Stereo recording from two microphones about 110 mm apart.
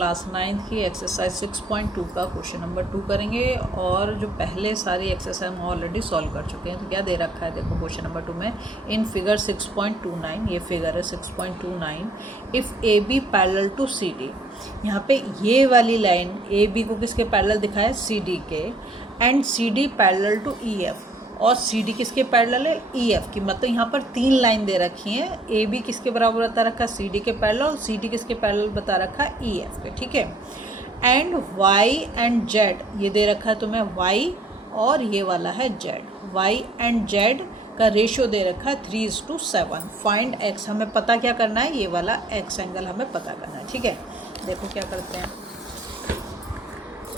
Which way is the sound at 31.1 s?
45° right (ahead or behind).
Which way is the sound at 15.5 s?
45° right (ahead or behind).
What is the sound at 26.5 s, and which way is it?
Speech, 40° right (ahead or behind).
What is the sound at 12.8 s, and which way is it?
Speech, 45° right (ahead or behind).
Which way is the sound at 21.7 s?
Centre (ahead or behind).